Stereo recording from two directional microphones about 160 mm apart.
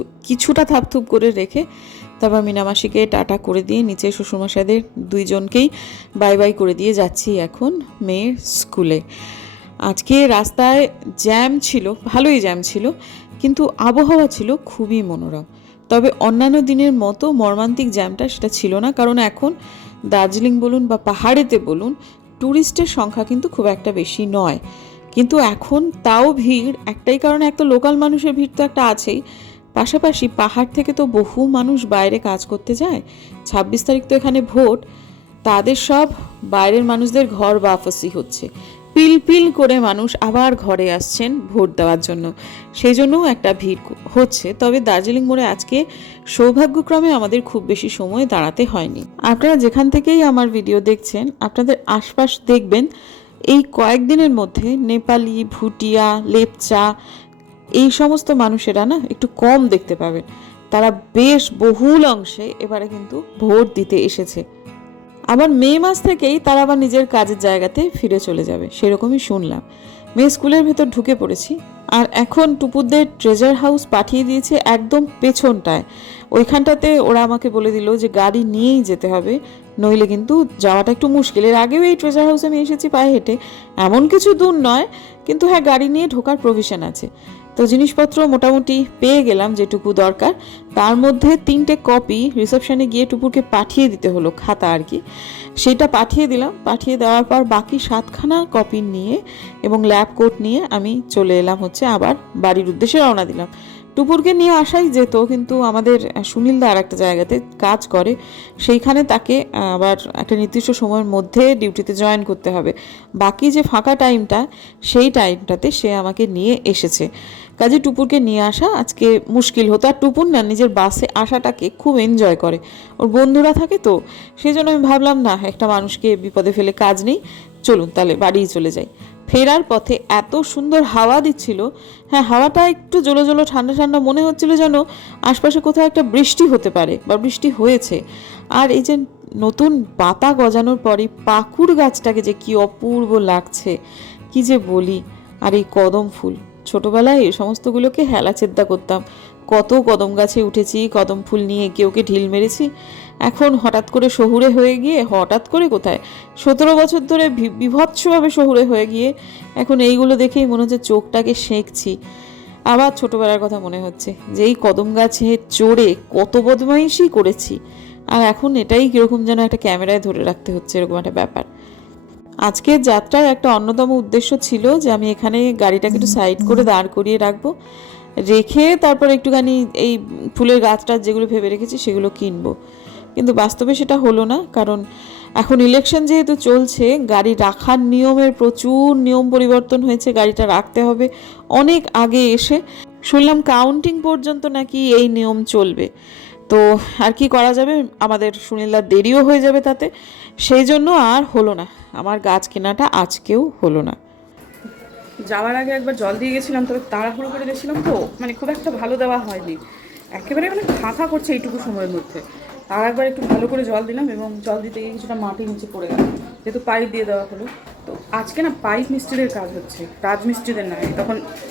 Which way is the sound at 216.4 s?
15° right (ahead or behind).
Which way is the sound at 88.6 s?
50° left (ahead or behind).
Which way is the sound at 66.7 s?
35° left (ahead or behind).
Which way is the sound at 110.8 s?
40° left (ahead or behind).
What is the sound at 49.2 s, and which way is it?
A woman's voice, 50° left (ahead or behind).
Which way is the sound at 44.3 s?
45° left (ahead or behind).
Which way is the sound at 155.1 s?
50° left (ahead or behind).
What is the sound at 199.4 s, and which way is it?
Speech, 45° left (ahead or behind).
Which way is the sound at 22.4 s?
35° left (ahead or behind).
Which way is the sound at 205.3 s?
15° right (ahead or behind).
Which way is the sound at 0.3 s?
45° left (ahead or behind).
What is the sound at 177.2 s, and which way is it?
A woman's voice, 35° left (ahead or behind).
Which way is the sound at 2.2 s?
30° left (ahead or behind).